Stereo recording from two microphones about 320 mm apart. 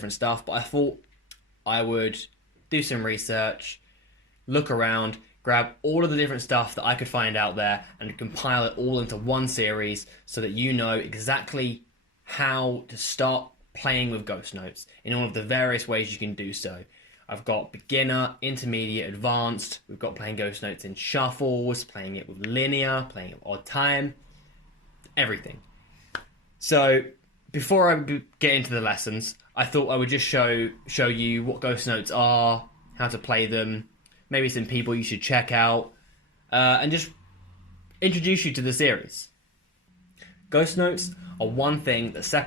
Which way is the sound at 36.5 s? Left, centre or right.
Left.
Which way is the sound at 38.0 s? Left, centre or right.
Centre.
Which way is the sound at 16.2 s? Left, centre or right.
Left.